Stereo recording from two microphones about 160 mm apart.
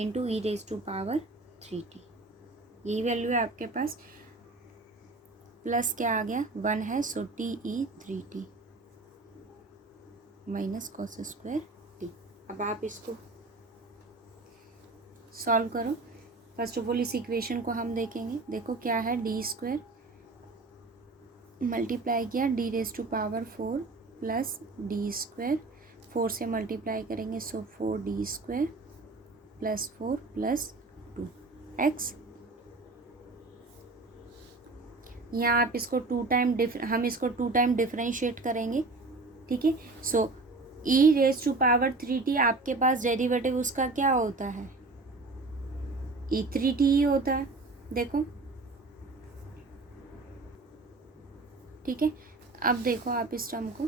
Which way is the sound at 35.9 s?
60° right (ahead or behind).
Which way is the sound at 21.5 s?
60° right (ahead or behind).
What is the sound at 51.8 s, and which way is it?
A woman's voice, 60° right (ahead or behind).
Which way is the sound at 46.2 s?
65° right (ahead or behind).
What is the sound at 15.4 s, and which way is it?
A woman's voice, 60° right (ahead or behind).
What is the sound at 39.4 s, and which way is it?
A woman's voice, 65° right (ahead or behind).